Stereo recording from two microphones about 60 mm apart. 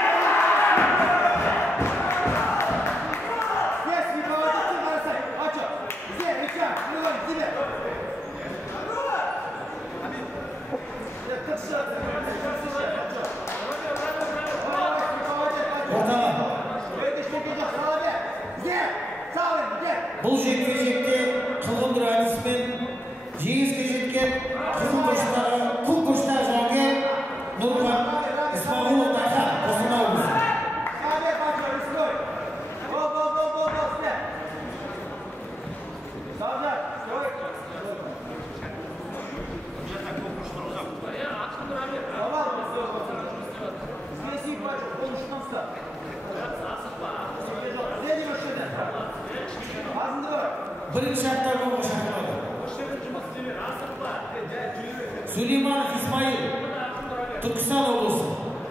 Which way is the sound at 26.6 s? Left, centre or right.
Right.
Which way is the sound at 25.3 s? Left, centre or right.
Right.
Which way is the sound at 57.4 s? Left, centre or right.
Right.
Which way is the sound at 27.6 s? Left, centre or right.
Right.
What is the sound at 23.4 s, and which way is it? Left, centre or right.
A man's voice, right.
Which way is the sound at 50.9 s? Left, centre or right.
Right.